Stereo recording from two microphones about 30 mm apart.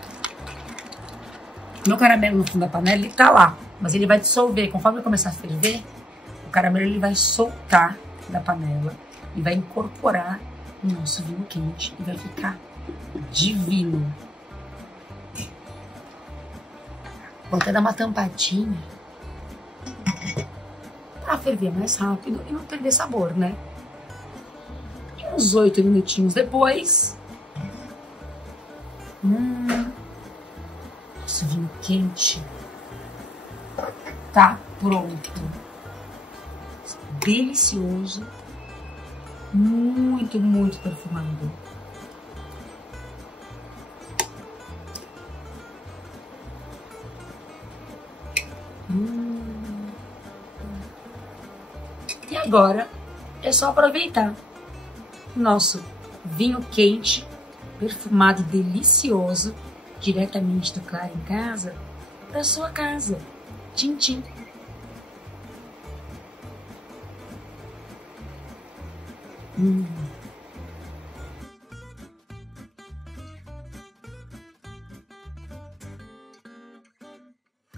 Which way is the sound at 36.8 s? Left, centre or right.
Right.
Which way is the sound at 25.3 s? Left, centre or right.
Right.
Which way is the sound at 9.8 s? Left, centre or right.
Right.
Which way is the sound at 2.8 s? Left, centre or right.
Right.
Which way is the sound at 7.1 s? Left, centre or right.
Right.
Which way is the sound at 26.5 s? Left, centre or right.
Centre.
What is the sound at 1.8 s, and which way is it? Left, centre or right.
Speech, right.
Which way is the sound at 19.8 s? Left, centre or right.
Right.